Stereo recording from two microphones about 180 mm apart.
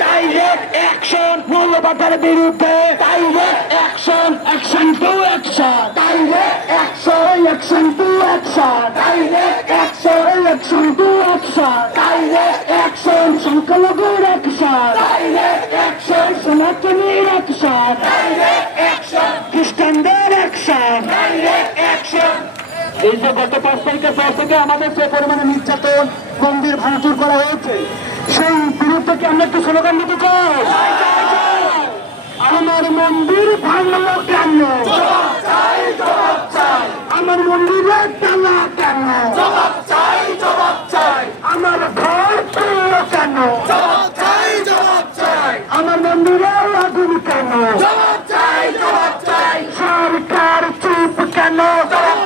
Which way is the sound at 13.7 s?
25° left (ahead or behind).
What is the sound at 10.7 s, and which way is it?
Music, 25° left (ahead or behind).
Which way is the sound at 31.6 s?
35° left (ahead or behind).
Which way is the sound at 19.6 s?
40° left (ahead or behind).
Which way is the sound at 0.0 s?
40° left (ahead or behind).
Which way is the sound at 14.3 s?
30° left (ahead or behind).